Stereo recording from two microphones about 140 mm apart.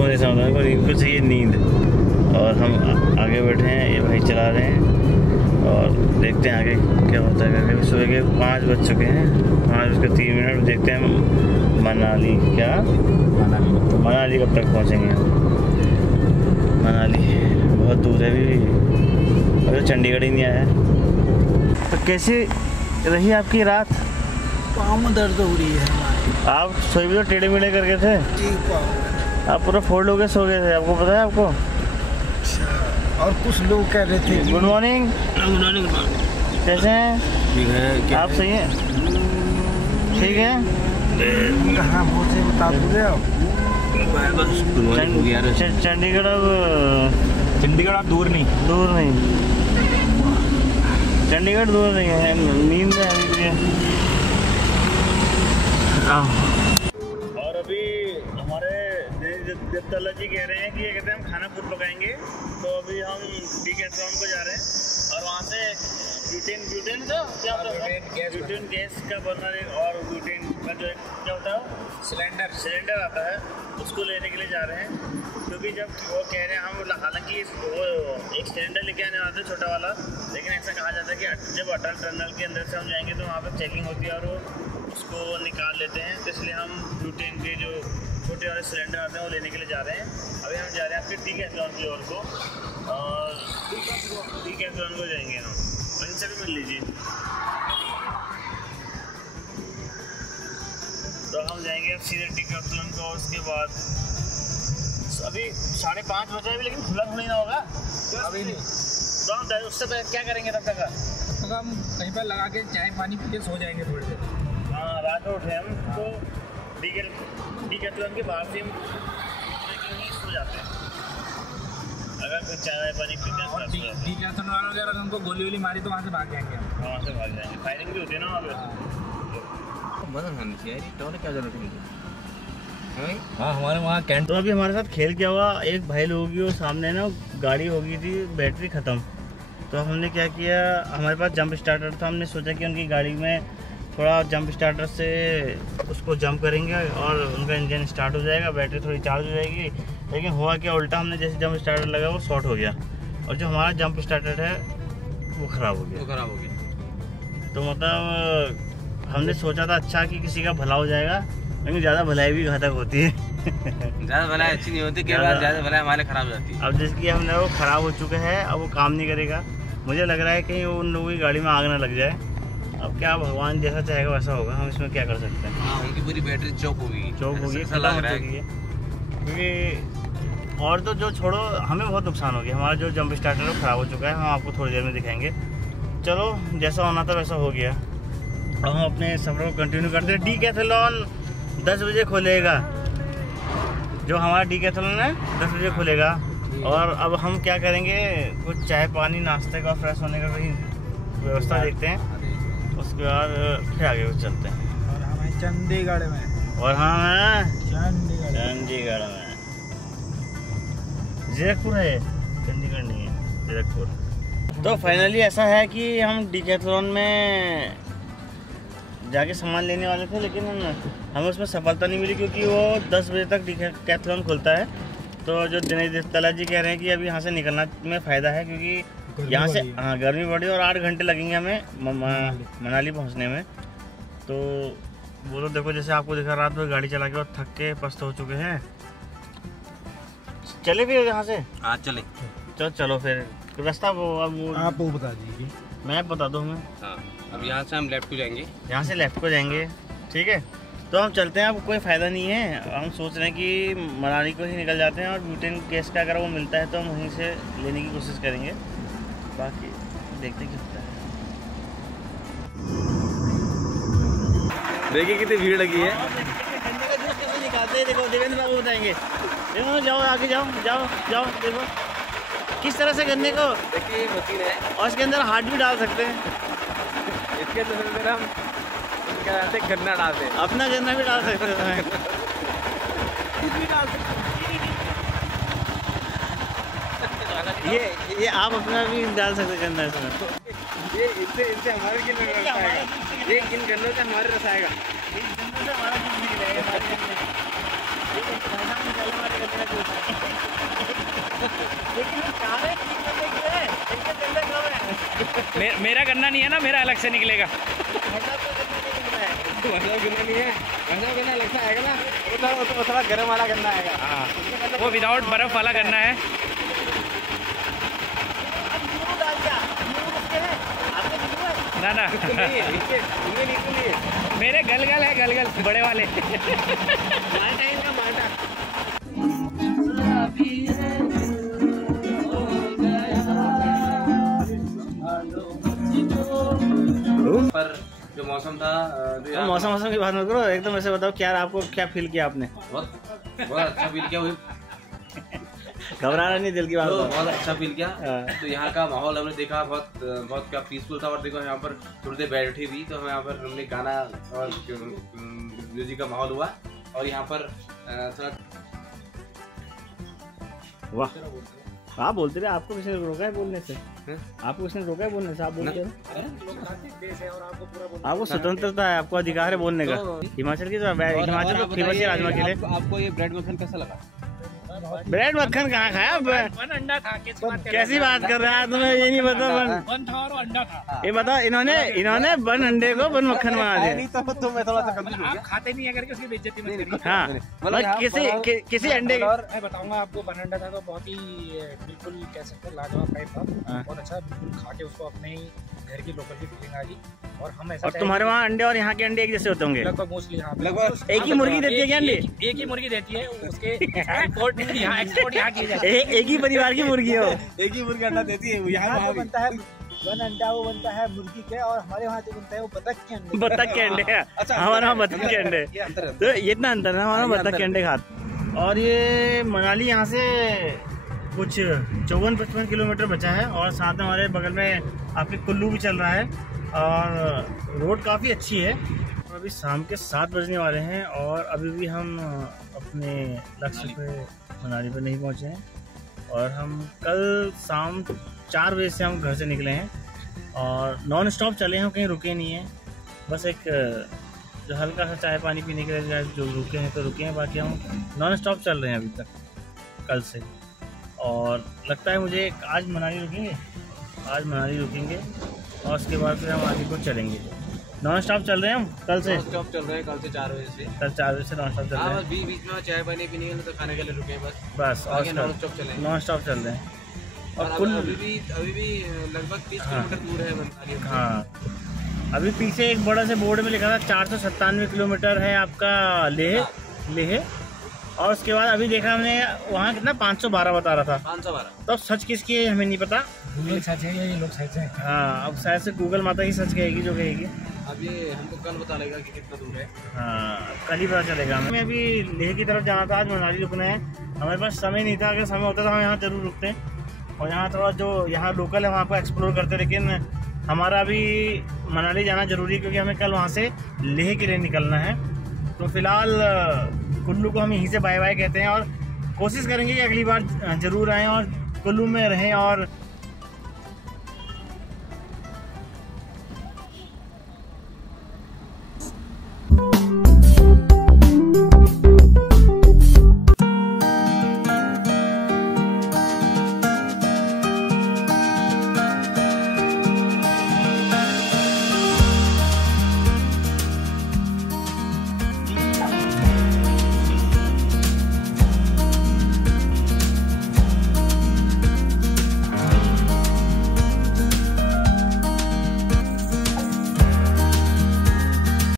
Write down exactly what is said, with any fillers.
कुछ ये नींद, और हम आगे बैठे हैं, ये भाई चला रहे हैं और देखते हैं आगे क्या होता है करके। सुबह के पाँच बज चुके हैं, पाँच बज के तीन मिनट। देखते हैं मनाली, क्या मनाली मनाली कब तक पहुँचेंगे हम। मनाली बहुत दूर है अभी, अभी तो चंडीगढ़ ही नहीं आया है। तो कैसी रही आपकी रात? पाँव में दर्द हो रही है हमारी। आप सोए भी तो टेढ़े मेढ़े करके थे, आप पूरा फोल्ड हो गए सो गए थे, आपको पता है आपको? और कुछ लोग कह रहे थे गुड मॉर्निंग। Good morning. कैसे हैं? ठीक है। आप सही हैं? ठीक है। कहाँ मुझे बता दोगे आप? चंडीगढ़। अब चंडीगढ़ आप दूर नहीं, दूर नहीं, चंडीगढ़ दूर नहीं है। नींद है अभी भी। और अभी हमारे देवतला जी कह रहे हैं कि ये कहते हैं हम खाना खुद पकाएंगे, तो अभी हम डिकैथलॉन को जा रहे हैं और वहाँ से ब्यूटेन ब्यूटेन का क्या होता है, ब्यूटेन गैस का बर्नर और ब्यूटेन का जो क्या होता है सिलेंडर सिलेंडर आता है, उसको लेने के लिए जा रहे हैं। क्योंकि जब वो कह रहे हैं हम, हालांकि वो एक सिलेंडर लेके आने वाला था छोटा वाला, लेकिन ऐसा कहा जाता है कि जब अटल टनल के अंदर से हम जाएंगे तो वहाँ पर चेकिंग होती है और वो उसको निकाल लेते हैं, तो इसलिए हम ब्यूटेन के जो छोटे वाले सिलेंडर आते हैं वो लेने के लिए जा रहे हैं। अभी हम जा रहे हैं आपके डिकैथलॉन की ओर को, और डिकैथलॉन को जाएंगे हम। तो इनसे भी मिल लीजिए। तो हम जाएंगे अब सीधे डिकैथलॉन को। उसके बाद अभी साढ़े पाँच बजे अभी, लेकिन खुला थोड़ी ना होगा अभी नहीं। तो हम उससे क्या करेंगे तब तक? तो हम कहीं पर लगा के चाय पानी पी के सो जाएंगे थोड़ी देर। हाँ, रात में उठे हम तो डिकैथलॉन के बाहर से हम सो जाते हैं, अगर फिर चाय पानी पीते हैं। डिकैथलॉन वालों अगर हमको गोली वोली मारी तो वहाँ से भाग जाएंगे हम। वहाँ से भाग जाएंगे, फायरिंग भी होती है ना वहाँ पे। मदद खानी चाहिए, टोल क्या जरूरत है? हाँ, हमारे वहाँ कैंट। तो अभी हमारे साथ खेल क्या हुआ, एक भाई लोगों की वो सामने ना गाड़ी हो गई थी, बैटरी ख़त्म। तो हमने क्या किया, हमारे पास जंप स्टार्टर था, हमने सोचा कि उनकी गाड़ी में थोड़ा जंप स्टार्टर से उसको जंप करेंगे और उनका इंजन स्टार्ट हो जाएगा, बैटरी थोड़ी चार्ज हो जाएगी। लेकिन हुआ क्या, उल्टा हमने जैसे जंप स्टार्टर लगा वो शॉर्ट हो गया, और जो हमारा जंप स्टार्टर है वो ख़राब हो गया वो ख़राब हो गया तो मतलब हमने सोचा था अच्छा कि किसी का भला हो जाएगा, लेकिन ज़्यादा भलाई भी घातक होती है। ज़्यादा भलाई अच्छी नहीं होती, कई बार ज़्यादा भलाई हमारे ख़राब हो जाती है। अब जिसकी हमने वो ख़राब हो चुका है, अब वो काम नहीं करेगा। मुझे लग रहा है कि उन लोगों की गाड़ी में आग ना लग जाए। अब क्या, भगवान जैसा चाहेगा वैसा होगा, हम इसमें क्या कर सकते हैं। हाँ, उनकी पूरी बैटरी चौक होगी चौक होगी खत्म हो चुकी है। क्योंकि और तो जो छोड़ो, हमें बहुत नुकसान हो गया। हमारा जो जंप स्टार्टर है ख़राब हो चुका है, हम आपको थोड़ी देर में दिखाएंगे। चलो, जैसा होना था वैसा हो गया। अब हम अपने सफ़र को कंटिन्यू करते हैं। डिकैथलॉन दस बजे खुलेगा, जो हमारा डिकैथलॉन है दस बजे खुलेगा। और अब हम क्या करेंगे, कुछ चाय पानी नाश्ते का, फ्रेश होने का कहीं व्यवस्था देखते हैं, उसके बाद फिर आगे चलते हैं। और हमें चंडीगढ़ में और हाँ चंडीगढ़ चंडीगढ़ में जीरकपुर है, चंडीगढ़ नहीं है, जीरकपुर। तो फाइनली ऐसा है कि हम डिकैथलॉन में जाके सामान लेने वाले थे, लेकिन हमें उसमें सफलता नहीं मिली, क्योंकि वो दस बजे तक डिकैथलॉन खुलता है। तो जो दिनेश देवतला जी कह रहे हैं कि अभी यहाँ से निकलना में फ़ायदा है, क्योंकि यहाँ से हाँ गर्मी बढ़ी और आठ घंटे लगेंगे हमें मनाली पहुँचने में। तो वो तो देखो, जैसे आपको दिखा, रात में गाड़ी चला के और थक के पस्त हो चुके हैं। चले भी यहाँ से? हाँ चले। चलो चलो फिर रास्ता वो अब आप वो बता दीजिए। मैं बता दूँ हमें। हाँ, अब यहाँ से हम लेफ्ट को जाएंगे, यहाँ से लेफ्ट को जाएंगे, ठीक है। तो हम चलते हैं, अब कोई फ़ायदा नहीं है। हम सोच रहे हैं कि मनाली को ही निकल जाते हैं, और ब्यूटेन गैस का अगर वो मिलता है तो हम वहीं से लेने की कोशिश करेंगे। बाकी देखते क्या होता है। देखिए कितनी भीड़ लगी है। निकालते हैं, देखो देवेंद्र बाबू बताएंगे। देखो, जाओ आगे जाओ जाओ जाओ देखो किस तरह से गन्ने को, देखिए मशीन है और इसके अंदर हाथ भी डाल सकते हैं। इसके अंदर हम क्या डालते हैं, गन्ना डालते हैं, अपना गन्ना भी डाल सकते हैं। भी डाल सकते ये ये आप अपना भी डाल सकते हैं गन्ना इसमें। ये इनसे इनसे हमारे किन रस आएगा, ये इन गन्नों से हमारे रस आएगा, इन गन्नों से हमारा जूस निकलेगा हमारे गन्ने। लेकिन सारे ठीक करने के लिए इनके गन्ने कम है। मेरा गन्ना नहीं है ना, मेरा अलग से निकलेगा। मतलब गन्ना नहीं है, ऐसा गन्ना अलग से आएगा ना, वो तो थोड़ा गर्म वाला गन्ना आएगा। हाँ, वो विदाउट बर्फ वाला गन्ना है। ना ना नहीं है, इनके इनके नीचे नहीं है। मेरे गलगल है, गलगल बड़े वाले। माल्टा है इनका, माल्टा। पर जो मौसम था, तो मौसम मौसम की बात मत करो, एकदम ऐसे बताओ क्या आपको क्या फील किया आपने? बहुत बहुत अच्छा फील किया, घबराना नहीं दिल की बात। तो बहुत अच्छा फील किया। तो यहाँ का माहौल हमने देखा, बहुत बहुत क्या पीसफुल था। और देखो यहाँ पर थोड़ी देर बैठे भी तो हमें यहाँ पर हमने गाना और म्यूजिक का माहौल हुआ। और यहाँ पर थोड़ा वाह, आप बोलते रहे, आपको किसने रोका है बोलने से? है? आपको किसने रोका है बोलने से? आप बोलते हो, आपको स्वतंत्रता है, आपको अधिकार है बोलने का। हिमाचल की हिमाचल तो फेमस है राजमा के लिए। आपको ये ब्रेड मक्खन कैसा लगा? ब्रेड मक्खन कहाँ खाया? अंडा खा के कैसी बात कर रहा है, तुम्हें ये नहीं पता? बन था और अंडा था। ये बताओ, इन्होंने इन्होंने बन अंडे को बन मक्खन बना दिया। नहीं तो तुम थोड़ा सा कम आप खाते नहीं है करके उसकी बेइज्जती मत करिए। हाँ, मतलब किसी किसी अंडे मैं बताऊंगा आपको, बन अंडा था तो बहुत ही बिल्कुल कह सकते हैं लाजवाब टाइप था, बहुत अच्छा। बिल्कुल खा के उसको अपने ही घर की लोकल की फीलिंग आ गई। और हम ऐसा, और तुम्हारे वहाँ अंडे और यहाँ के अंडे एक जैसे होते होंगे लगभग? मोस्टली हाँ, लगभग एक ही मुर्गी देती है क्या अंडे? एक ही मुर्गी देती है, उसके एक्सपोर्ट यहाँ एक्सपोर्ट यहाँ किया जाता है। एक ही परिवार की मुर्गी हो, एक ही मुर्गी अंडा देती है। यहाँ बनता है वन अंडा, वो बनता है मुर्गी के, और हमारे वहाँ जो बनता है वो बतख के अंडे। बतख के अंडे, अच्छा हमारे वहाँ बतख के अंडे। तो इतना अंतर है, हमारे बतख के अंडे खाते। और ये मनाली यहाँ से कुछ चौवन पचपन किलोमीटर बचा है, और साथ में हमारे बगल में आपके कुल्लू भी चल रहा है, और रोड काफ़ी अच्छी है। अभी शाम के सात बजने वाले हैं, और अभी भी हम अपने लक्ष्य पे मनाली पे नहीं पहुँचे हैं। और हम कल शाम चार बजे से हम घर से निकले हैं, और नॉन स्टॉप चले हैं, कहीं रुके नहीं हैं। बस एक जो हल्का सा चाय पानी पीने के लिए जो रुके हैं तो रुके हैं, बाकी हम नॉन स्टॉप चल रहे हैं अभी तक कल से। और लगता है मुझे आज मनाली रुकेंगे, आज मनाली रुकेंगे और उसके बाद फिर हम आगे को चलेंगे। नॉन स्टॉप चल रहे हैं हम कल से, स्टॉप चल रहे हैं कल से चार बजे से, कल चार बजे से नॉन स्टॉप चल रहे हैं। बीच बीच में चाय पानी पीने के लिए तो खाने के लिए रुके बस बस और नॉन स्टॉप चले नॉन स्टॉप चल रहे हैं। और कुल अभी भी अभी भी लगभग तीस किलोमीटर दूर है मनाली। हाँ, अभी पीछे एक बड़ा से बोर्ड में लिखा था चार सौ सत्तानवे किलोमीटर है आपका लेह लेह और उसके बाद अभी देखा हमने वहाँ कितना पाँच सौ बारह बता रहा था, पाँच सौ बारह। तो सच किसकी है हमें नहीं पता, गूगल सच है या ये लोग सच है। हाँ, अब शायद से गूगल माता ही सच कहेगी जो कहेगी। अब ये हमको कल बता लेगा कि कितना दूर है। हाँ, कल ही पता चलेगा। हमें अभी लेह की तरफ जाना था, आज मनाली रुकना है। हमारे पास समय नहीं था, अगर समय होता तो हम यहाँ जरूर रुकते और यहाँ थोड़ा जो यहाँ लोकल है वहाँ पर एक्सप्लोर करते, लेकिन हमारा अभी मनाली जाना जरूरी है क्योंकि हमें कल वहाँ से लेह के लिए निकलना है। तो फिलहाल कुल्लू को हम यहीं से बाय बाय कहते हैं और कोशिश करेंगे कि अगली बार ज़रूर आएँ और कुल्लू में रहें। और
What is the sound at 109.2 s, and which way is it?
Speech, centre (ahead or behind).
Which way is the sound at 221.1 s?
Centre (ahead or behind).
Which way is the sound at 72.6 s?
5° right (ahead or behind).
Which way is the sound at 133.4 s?
25° right (ahead or behind).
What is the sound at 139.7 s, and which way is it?
Speech, 5° right (ahead or behind).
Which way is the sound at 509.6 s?
15° right (ahead or behind).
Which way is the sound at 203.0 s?
5° right (ahead or behind).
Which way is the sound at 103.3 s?
Centre (ahead or behind).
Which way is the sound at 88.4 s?
5° right (ahead or behind).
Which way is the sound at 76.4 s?
5° right (ahead or behind).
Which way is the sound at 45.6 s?
25° right (ahead or behind).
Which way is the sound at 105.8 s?
Centre (ahead or behind).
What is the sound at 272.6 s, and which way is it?
Speech, 5° right (ahead or behind).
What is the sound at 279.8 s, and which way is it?
Speech, 10° right (ahead or behind).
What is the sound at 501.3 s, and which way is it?
Music, centre (ahead or behind).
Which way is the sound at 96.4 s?
5° right (ahead or behind).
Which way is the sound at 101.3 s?
Centre (ahead or behind).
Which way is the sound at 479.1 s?
5° right (ahead or behind).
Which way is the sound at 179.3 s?
5° right (ahead or behind).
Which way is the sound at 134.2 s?
5° right (ahead or behind).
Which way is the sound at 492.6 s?
35° left (ahead or behind).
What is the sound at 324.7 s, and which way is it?
Speech, 20° left (ahead or behind).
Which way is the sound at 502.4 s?
5° left (ahead or behind).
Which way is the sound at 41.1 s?
15° right (ahead or behind).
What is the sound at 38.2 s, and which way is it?
Speech, 25° right (ahead or behind).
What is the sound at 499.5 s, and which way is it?
Speech, 10° left (ahead or behind).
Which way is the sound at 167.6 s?
5° right (ahead or behind).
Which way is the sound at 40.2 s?
30° right (ahead or behind).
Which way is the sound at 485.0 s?
15° right (ahead or behind).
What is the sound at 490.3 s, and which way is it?
Speech, 5° left (ahead or behind).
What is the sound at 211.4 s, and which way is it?
Speech, 5° right (ahead or behind).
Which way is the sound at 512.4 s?
20° right (ahead or behind).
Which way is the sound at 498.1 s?
20° left (ahead or behind).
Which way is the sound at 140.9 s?
5° right (ahead or behind).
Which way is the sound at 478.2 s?
15° left (ahead or behind).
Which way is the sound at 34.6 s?
25° right (ahead or behind).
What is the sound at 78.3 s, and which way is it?
Speech, 5° right (ahead or behind).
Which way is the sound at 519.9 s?
Centre (ahead or behind).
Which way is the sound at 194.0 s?
5° right (ahead or behind).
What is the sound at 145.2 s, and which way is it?
Speech, centre (ahead or behind).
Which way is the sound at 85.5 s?
5° right (ahead or behind).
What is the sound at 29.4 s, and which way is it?
Speech, 20° right (ahead or behind).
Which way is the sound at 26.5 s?
30° right (ahead or behind).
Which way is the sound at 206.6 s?
10° right (ahead or behind).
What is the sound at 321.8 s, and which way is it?
Speech, 5° left (ahead or behind).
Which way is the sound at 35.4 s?
10° right (ahead or behind).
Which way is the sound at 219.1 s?
Centre (ahead or behind).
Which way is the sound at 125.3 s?
20° left (ahead or behind).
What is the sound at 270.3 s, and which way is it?
Speech, 5° right (ahead or behind).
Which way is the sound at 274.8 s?
5° left (ahead or behind).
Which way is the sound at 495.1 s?
35° left (ahead or behind).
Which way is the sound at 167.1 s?
5° right (ahead or behind).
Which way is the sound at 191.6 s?
10° right (ahead or behind).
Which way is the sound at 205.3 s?
10° left (ahead or behind).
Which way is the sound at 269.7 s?
35° right (ahead or behind).